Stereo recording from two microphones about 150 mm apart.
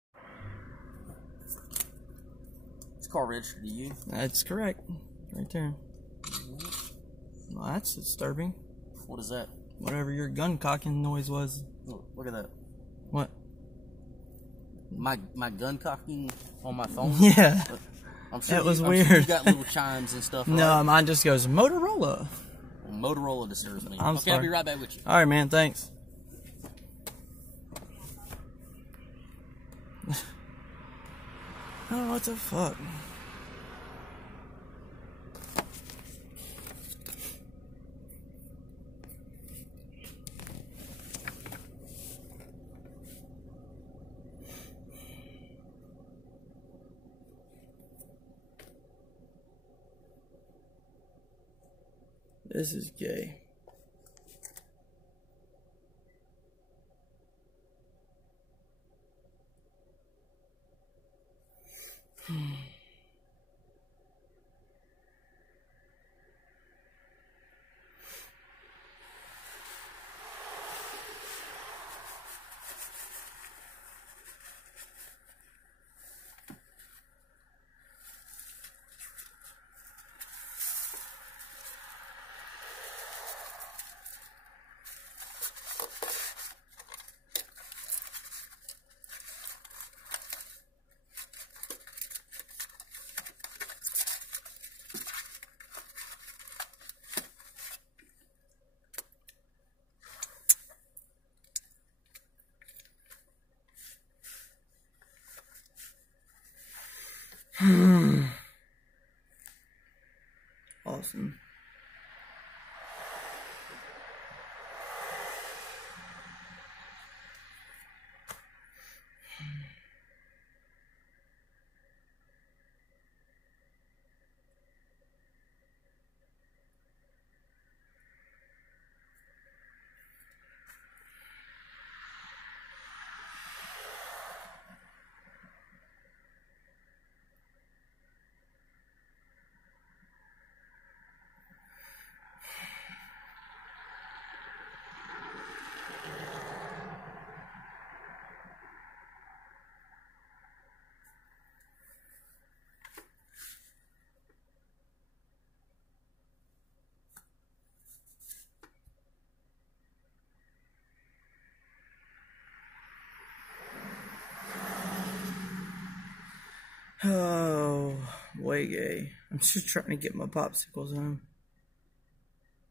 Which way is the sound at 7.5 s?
Centre (ahead or behind).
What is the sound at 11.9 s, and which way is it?
A man's voice, 20° right (ahead or behind).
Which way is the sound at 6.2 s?
Centre (ahead or behind).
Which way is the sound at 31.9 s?
Centre (ahead or behind).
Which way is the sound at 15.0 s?
20° right (ahead or behind).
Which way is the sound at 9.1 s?
20° right (ahead or behind).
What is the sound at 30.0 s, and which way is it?
Dog, centre (ahead or behind).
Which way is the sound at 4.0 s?
Centre (ahead or behind).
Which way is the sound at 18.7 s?
Centre (ahead or behind).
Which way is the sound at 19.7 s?
30° right (ahead or behind).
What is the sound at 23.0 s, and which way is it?
Speech, 25° right (ahead or behind).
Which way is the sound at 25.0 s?
10° right (ahead or behind).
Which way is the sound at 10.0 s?
Centre (ahead or behind).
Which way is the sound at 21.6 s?
10° right (ahead or behind).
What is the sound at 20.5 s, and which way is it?
Speech, centre (ahead or behind).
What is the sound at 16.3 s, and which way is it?
Speech, 10° right (ahead or behind).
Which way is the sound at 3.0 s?
25° right (ahead or behind).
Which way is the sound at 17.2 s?
10° left (ahead or behind).